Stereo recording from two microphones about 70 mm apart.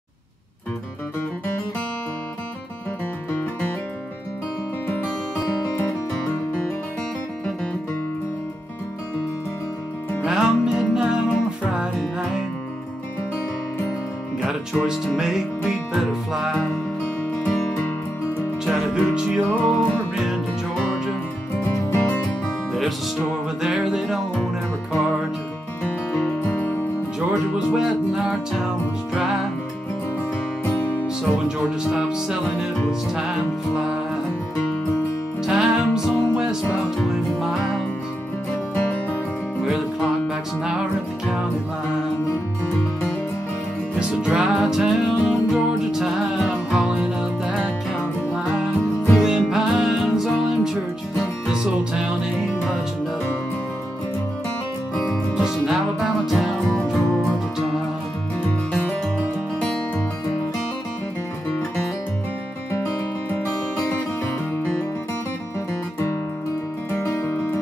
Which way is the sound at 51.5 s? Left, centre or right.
Centre.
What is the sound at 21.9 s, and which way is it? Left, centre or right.
Music, left.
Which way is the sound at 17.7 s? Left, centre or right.
Left.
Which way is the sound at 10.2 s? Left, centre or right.
Centre.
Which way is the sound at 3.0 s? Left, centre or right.
Centre.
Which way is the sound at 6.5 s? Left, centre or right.
Centre.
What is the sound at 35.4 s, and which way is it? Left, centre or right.
Music, centre.